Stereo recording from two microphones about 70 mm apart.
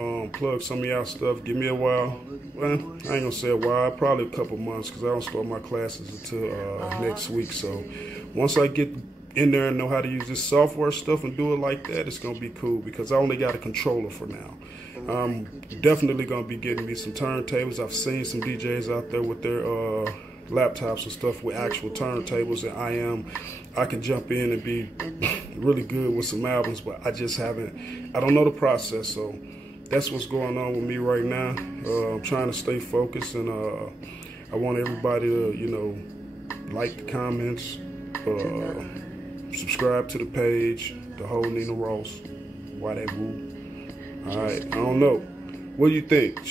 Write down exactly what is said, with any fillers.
Um, plug some of y'all stuff. Give me a while. Well, I ain't gonna say a while. Probably a couple months because I don't start my classes until uh, next week. So once I get in there and know how to use this software stuff and do it like that, it's gonna be cool because I only got a controller for now. I'm definitely gonna be getting me some turntables. I've seen some D Js out there with their uh, laptops and stuff with actual turntables, and I am I can jump in and be really good with some albums, but I just haven't I don't know the process. So that's what's going on with me right now. uh, I'm trying to stay focused, and uh, I want everybody to, you know, like the comments, uh, subscribe to the page, the whole Nina Ross, why that woo. All right, I don't know, what do you think?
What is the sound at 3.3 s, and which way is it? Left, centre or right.
Speech, centre.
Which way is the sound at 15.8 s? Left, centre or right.
Left.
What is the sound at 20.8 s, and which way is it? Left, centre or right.
Speech, centre.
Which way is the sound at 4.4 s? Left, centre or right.
Centre.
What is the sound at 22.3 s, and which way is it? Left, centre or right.
Speech, centre.